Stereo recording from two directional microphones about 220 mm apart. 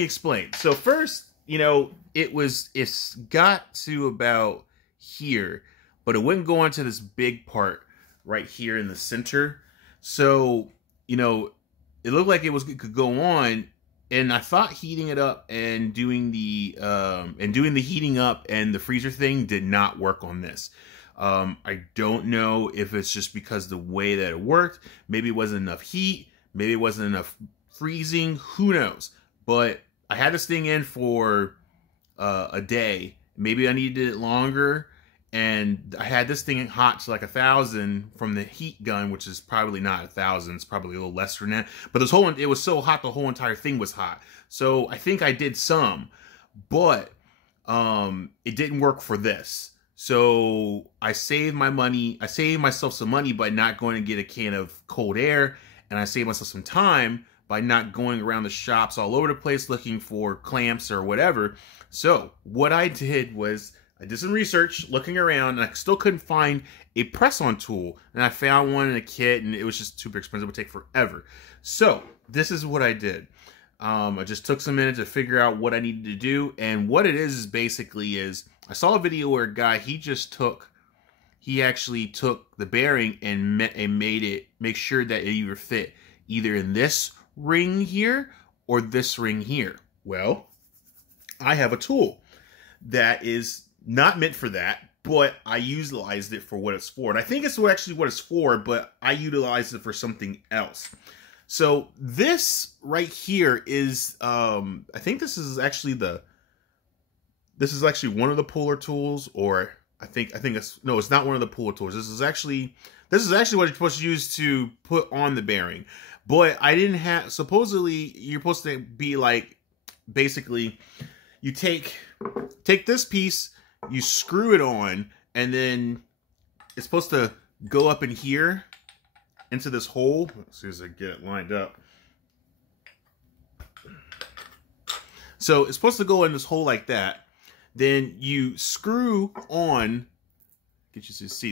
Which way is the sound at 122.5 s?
50° left (ahead or behind).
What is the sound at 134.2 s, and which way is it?
Coin, 20° left (ahead or behind).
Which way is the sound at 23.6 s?
50° left (ahead or behind).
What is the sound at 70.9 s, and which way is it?
Speech, 50° left (ahead or behind).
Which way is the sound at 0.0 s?
50° left (ahead or behind).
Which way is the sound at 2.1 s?
45° left (ahead or behind).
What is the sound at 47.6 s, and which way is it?
Speech, 50° left (ahead or behind).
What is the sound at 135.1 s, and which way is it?
Speech, 50° left (ahead or behind).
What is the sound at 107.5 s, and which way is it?
Speech, 50° left (ahead or behind).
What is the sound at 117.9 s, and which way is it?
Speech, 50° left (ahead or behind).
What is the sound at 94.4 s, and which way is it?
Speech, 50° left (ahead or behind).